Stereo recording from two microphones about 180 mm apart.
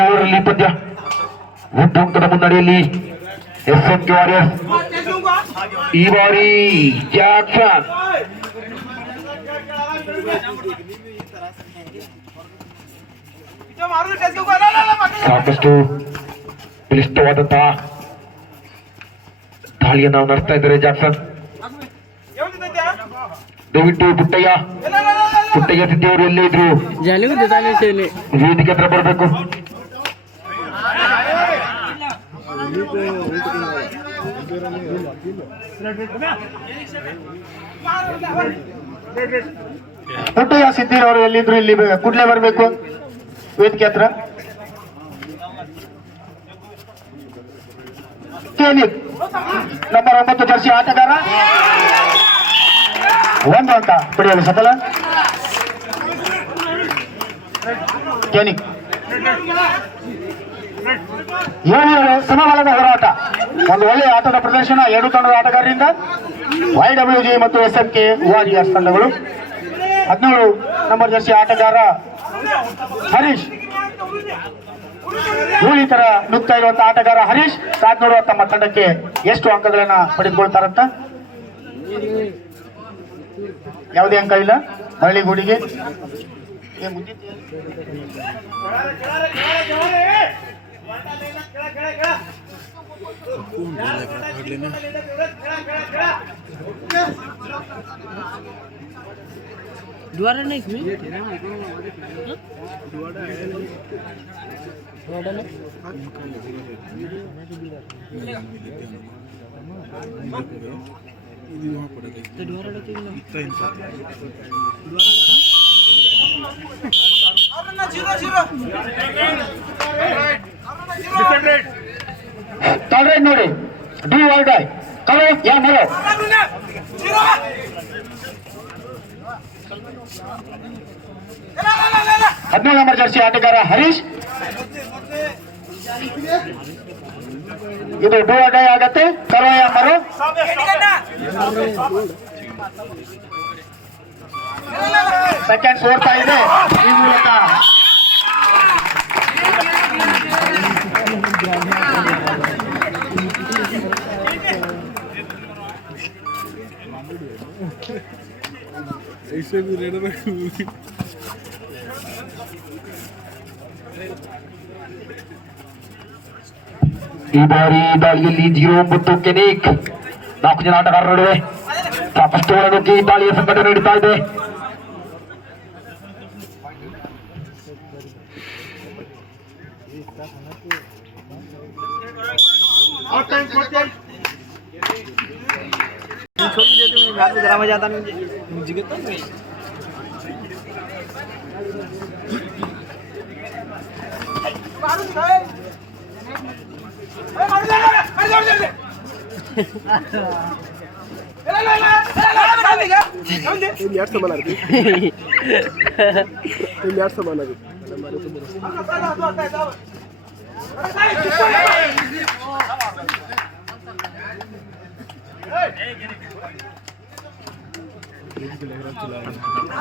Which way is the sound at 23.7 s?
70° right (ahead or behind).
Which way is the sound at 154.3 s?
20° left (ahead or behind).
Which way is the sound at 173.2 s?
5° left (ahead or behind).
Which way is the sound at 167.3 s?
10° left (ahead or behind).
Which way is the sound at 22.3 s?
10° left (ahead or behind).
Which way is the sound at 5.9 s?
55° right (ahead or behind).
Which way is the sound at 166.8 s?
10° left (ahead or behind).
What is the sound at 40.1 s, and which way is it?
A man's voice, 5° left (ahead or behind).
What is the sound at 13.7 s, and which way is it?
Speech, 10° left (ahead or behind).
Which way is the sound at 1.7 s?
Centre (ahead or behind).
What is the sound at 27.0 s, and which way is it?
Speech, 70° left (ahead or behind).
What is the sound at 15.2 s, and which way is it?
A man's voice, 70° right (ahead or behind).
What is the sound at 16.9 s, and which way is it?
Speech, 65° right (ahead or behind).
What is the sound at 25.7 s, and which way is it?
A man's voice, 65° right (ahead or behind).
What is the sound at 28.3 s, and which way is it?
Speech, 50° right (ahead or behind).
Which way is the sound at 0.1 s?
5° left (ahead or behind).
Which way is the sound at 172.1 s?
5° left (ahead or behind).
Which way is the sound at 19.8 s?
70° right (ahead or behind).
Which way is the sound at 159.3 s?
80° right.